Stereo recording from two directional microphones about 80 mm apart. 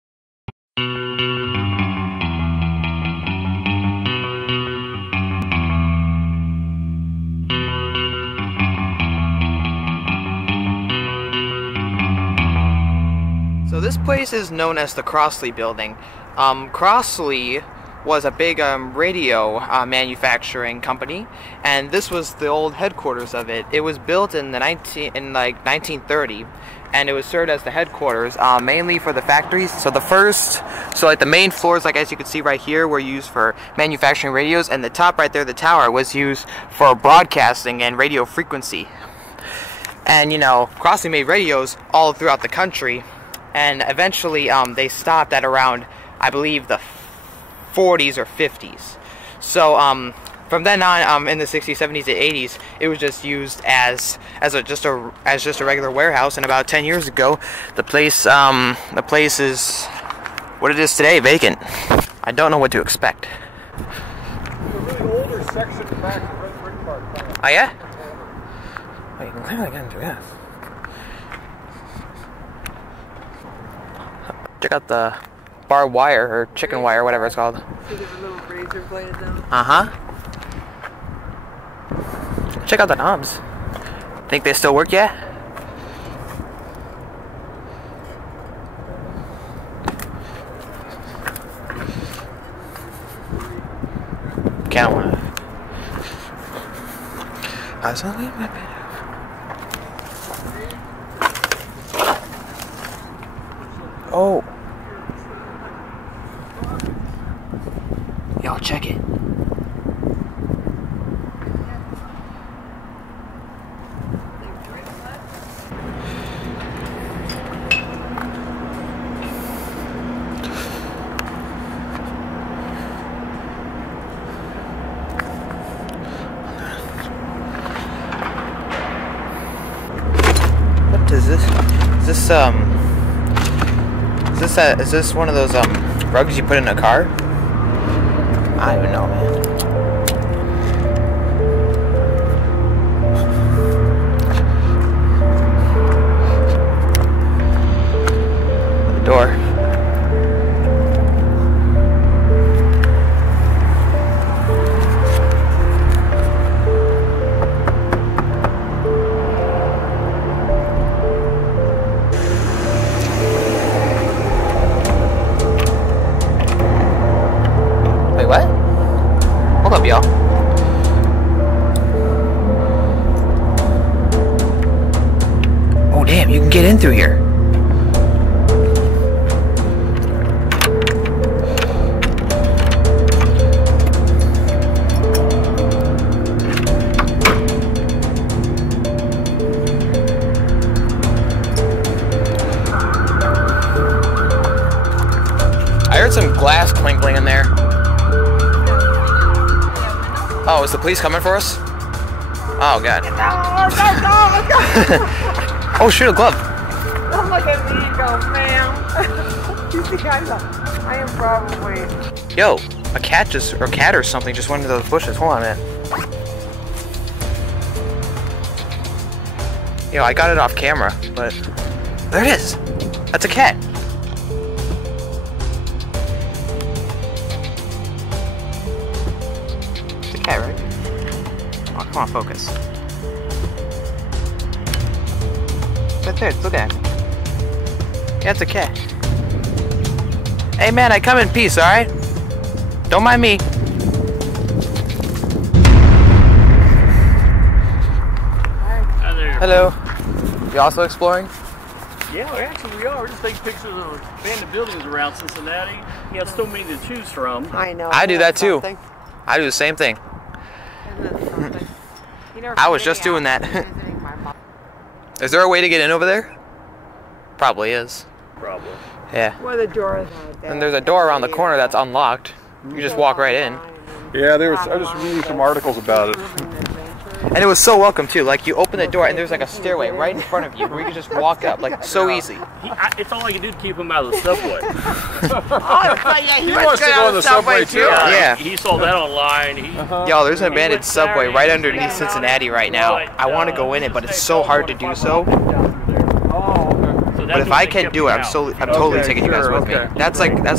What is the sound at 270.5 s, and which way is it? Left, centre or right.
Speech, right.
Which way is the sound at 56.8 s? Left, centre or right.
Right.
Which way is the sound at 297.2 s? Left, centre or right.
Centre.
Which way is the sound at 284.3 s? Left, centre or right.
Left.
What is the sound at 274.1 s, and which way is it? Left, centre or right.
Speech, right.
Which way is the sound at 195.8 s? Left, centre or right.
Centre.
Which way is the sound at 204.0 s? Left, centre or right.
Left.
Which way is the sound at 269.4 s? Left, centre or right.
Centre.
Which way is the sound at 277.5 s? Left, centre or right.
Left.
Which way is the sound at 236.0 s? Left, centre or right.
Centre.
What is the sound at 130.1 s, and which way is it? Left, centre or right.
Vehicle, centre.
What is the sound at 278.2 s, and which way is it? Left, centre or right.
Speech, centre.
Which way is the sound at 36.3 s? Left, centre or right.
Centre.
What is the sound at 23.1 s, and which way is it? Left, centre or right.
Speech, centre.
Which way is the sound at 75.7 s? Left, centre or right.
Centre.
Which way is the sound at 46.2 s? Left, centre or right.
Left.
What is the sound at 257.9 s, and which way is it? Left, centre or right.
Speech, centre.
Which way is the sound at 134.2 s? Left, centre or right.
Centre.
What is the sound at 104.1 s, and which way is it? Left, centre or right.
Speech, right.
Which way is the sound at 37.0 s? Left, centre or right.
Centre.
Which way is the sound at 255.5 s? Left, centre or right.
Left.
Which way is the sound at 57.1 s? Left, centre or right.
Right.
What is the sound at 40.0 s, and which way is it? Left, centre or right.
Speech, right.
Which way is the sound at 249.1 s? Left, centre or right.
Centre.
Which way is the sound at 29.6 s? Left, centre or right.
Right.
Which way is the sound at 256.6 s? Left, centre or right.
Left.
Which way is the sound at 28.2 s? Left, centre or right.
Right.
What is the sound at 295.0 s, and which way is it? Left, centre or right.
Speech, left.